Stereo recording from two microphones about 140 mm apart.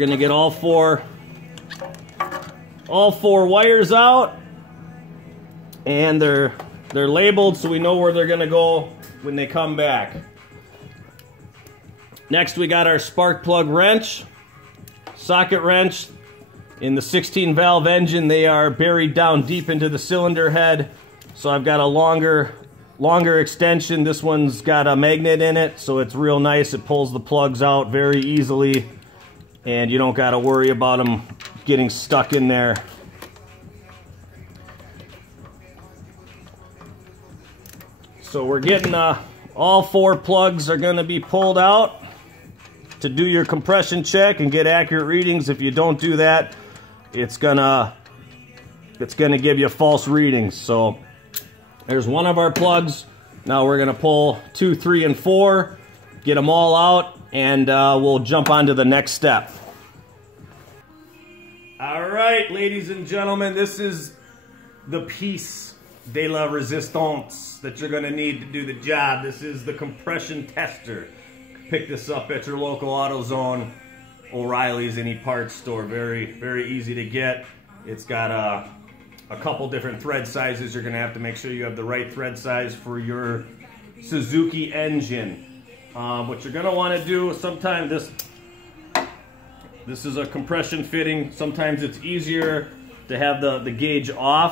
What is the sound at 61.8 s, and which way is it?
Speech, 15° right (ahead or behind).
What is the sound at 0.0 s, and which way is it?
Speech, 45° right (ahead or behind).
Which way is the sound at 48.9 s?
25° right (ahead or behind).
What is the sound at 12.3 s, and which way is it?
Speech, 50° right (ahead or behind).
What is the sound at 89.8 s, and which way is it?
Speech, 10° right (ahead or behind).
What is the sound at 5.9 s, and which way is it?
Speech, 25° right (ahead or behind).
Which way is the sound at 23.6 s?
35° right (ahead or behind).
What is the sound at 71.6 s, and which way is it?
Speech, 15° right (ahead or behind).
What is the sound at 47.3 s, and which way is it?
Speech, 25° right (ahead or behind).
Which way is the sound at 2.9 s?
45° right (ahead or behind).